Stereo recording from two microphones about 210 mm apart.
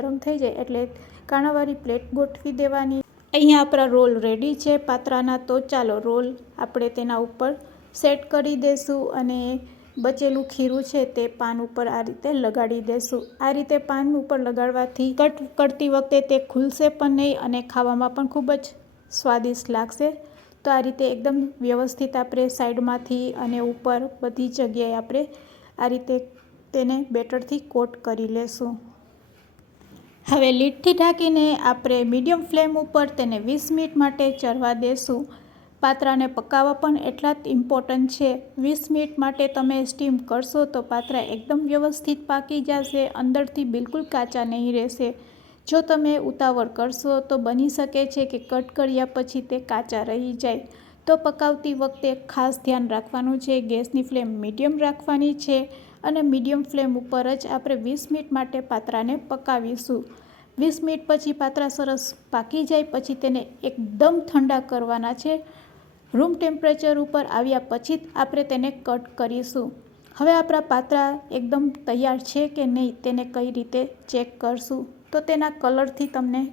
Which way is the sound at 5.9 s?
35° left (ahead or behind).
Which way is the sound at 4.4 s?
10° left (ahead or behind).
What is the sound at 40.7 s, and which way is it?
A woman's voice, 10° left (ahead or behind).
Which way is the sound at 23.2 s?
35° left (ahead or behind).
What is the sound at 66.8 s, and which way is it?
A woman's voice, 30° left (ahead or behind).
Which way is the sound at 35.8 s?
30° left (ahead or behind).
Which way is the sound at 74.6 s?
25° left (ahead or behind).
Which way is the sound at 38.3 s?
30° left (ahead or behind).